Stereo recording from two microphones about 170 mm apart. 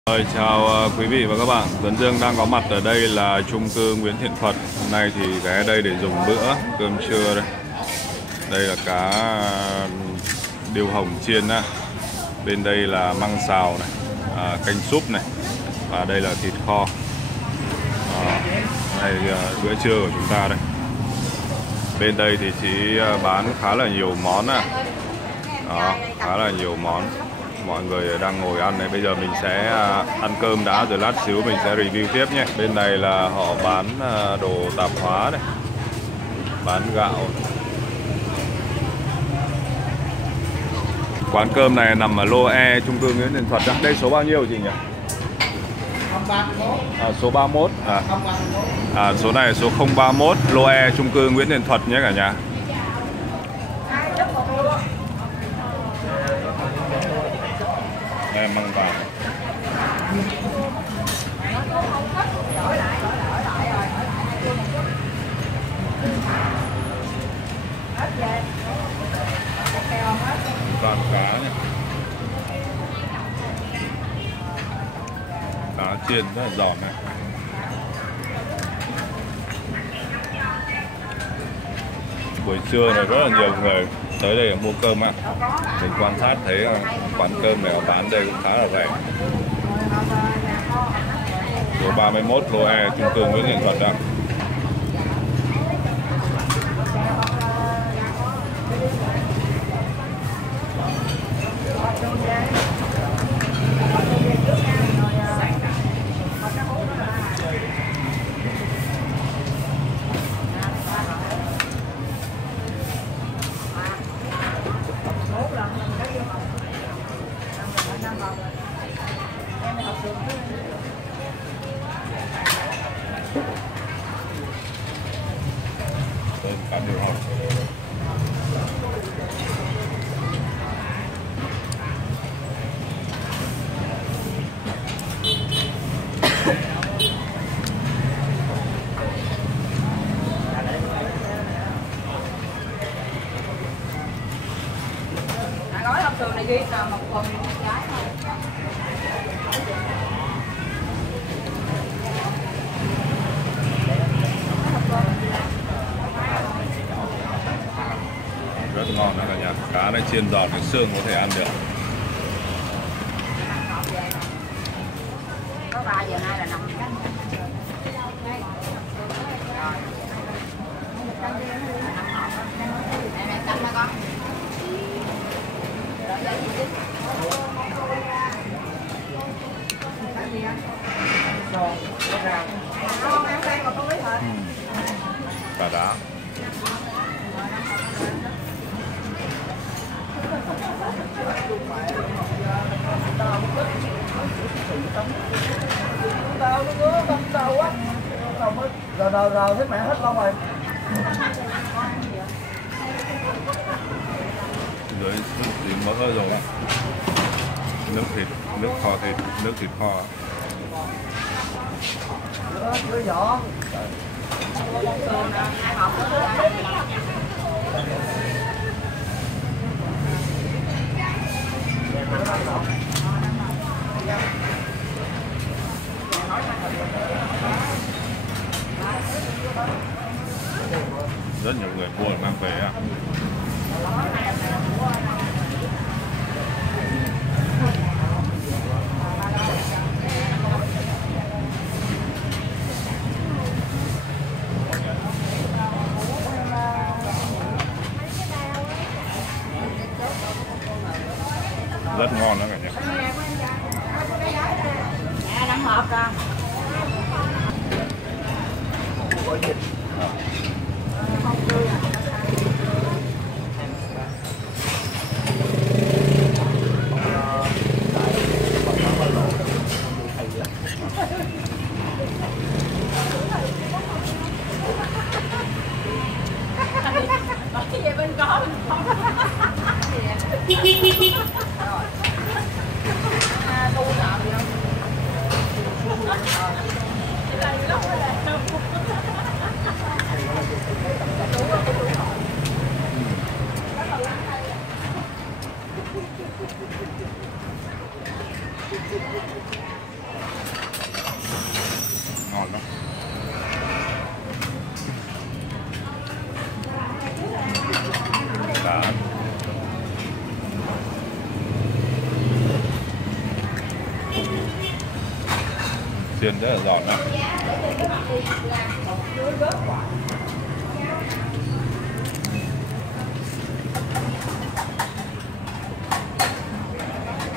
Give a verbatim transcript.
Rồi, chào quý vị và các bạn. Tuấn Dương đang có mặt ở đây là chung cư Nguyễn Thiện Thuật. Hôm nay thì ghé đây để dùng bữa cơm trưa đây. Đây là cá điêu hồng chiên á. Bên đây là măng xào này, à, canh súp này, và đây là thịt kho. À, đây là bữa trưa của chúng ta đây. Bên đây thì chỉ bán khá là nhiều món à. Đó, khá là nhiều món. Mọi người đang ngồi ăn này. Bây giờ mình sẽ ăn cơm đã rồi lát xíu mình sẽ review tiếp nhé. Bên này là họ bán đồ tạp hóa này, bán gạo. Quán cơm này nằm ở lô E chung cư Nguyễn Thiện Thuật. Đây số bao nhiêu chị nhỉ? À, số ba mươi mốt. À. À, số này số không ba mốt, lô E chung cư Nguyễn Thiện Thuật nhé cả nhà. Đây măng vàng. Toàn cá nhỉ. Cá chiên rất là giòn này. Buổi trưa này rất là nhiều người tới đây mua cơm ạ. Mình quan sát thấy quán cơm này bán đây cũng khá là rẻ. Số ba mươi mốt lô E chung cư Nguyễn Thiện Thuật ạ. Cá điêu hồng. Gói hộp sườn này ghi là một phần trái thôi. Rất ngon đó cả nhà. Cá này chiên giòn, cái xương có thể ăn được. Có ba giờ nay là nằm Cà đá. Tao nó ngứa tâm tao quá. Tao mới rờ rờ rờ thấy mẹ hết lâu rồi. Rồi mất hết rồi. Nước thịt, nước kho thịt, nước thịt kho. Nước giỏ. Rất nhiều người mua mang về à. Rất ngon đó cả nhà. Dạ, đang hộp rồi. Về bên có bên không. À, tu sợ gì không? Cái này lúc đó là ngon lắm. Đá. Xiên rất là giòn đó.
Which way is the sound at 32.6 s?
5° right (ahead or behind).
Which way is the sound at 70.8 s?
65° left (ahead or behind).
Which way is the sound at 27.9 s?
10° left (ahead or behind).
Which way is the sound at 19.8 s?
Centre (ahead or behind).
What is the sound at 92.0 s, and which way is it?
Speech, 50° left (ahead or behind).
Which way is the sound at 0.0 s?
Centre (ahead or behind).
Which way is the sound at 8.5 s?
Centre (ahead or behind).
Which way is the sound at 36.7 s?
5° right (ahead or behind).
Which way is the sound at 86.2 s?
65° left (ahead or behind).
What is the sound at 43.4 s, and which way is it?
Speech, 15° left (ahead or behind).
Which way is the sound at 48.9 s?
Centre (ahead or behind).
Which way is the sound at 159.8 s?
70° left (ahead or behind).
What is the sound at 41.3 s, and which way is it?
Speech, centre (ahead or behind).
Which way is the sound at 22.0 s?
10° left (ahead or behind).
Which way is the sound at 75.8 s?
70° left (ahead or behind).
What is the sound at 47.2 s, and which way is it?
Speech, 25° left (ahead or behind).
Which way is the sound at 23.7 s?
10° left (ahead or behind).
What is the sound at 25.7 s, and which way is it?
Speech, 10° left (ahead or behind).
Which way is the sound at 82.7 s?
50° left (ahead or behind).